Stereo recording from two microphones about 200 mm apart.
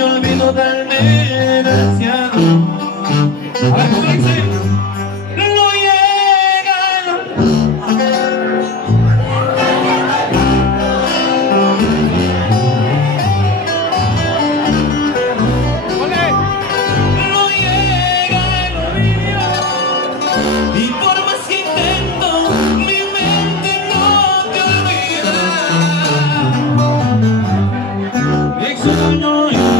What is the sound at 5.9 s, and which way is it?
Music, 45° left (ahead or behind).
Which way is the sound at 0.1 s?
45° left (ahead or behind).